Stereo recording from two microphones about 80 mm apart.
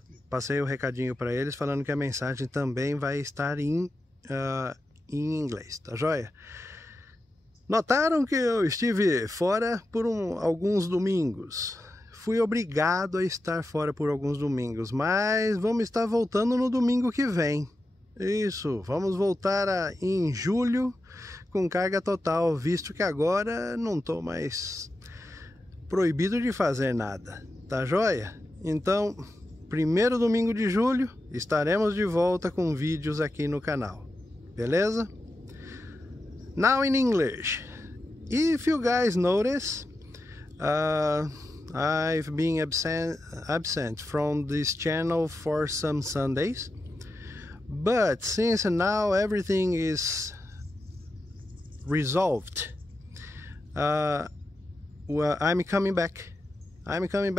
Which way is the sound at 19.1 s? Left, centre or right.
Right.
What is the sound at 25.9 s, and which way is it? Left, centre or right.
Speech, right.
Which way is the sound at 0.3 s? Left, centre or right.
Right.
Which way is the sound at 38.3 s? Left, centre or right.
Right.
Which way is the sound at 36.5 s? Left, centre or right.
Right.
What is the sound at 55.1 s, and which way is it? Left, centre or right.
Speech, right.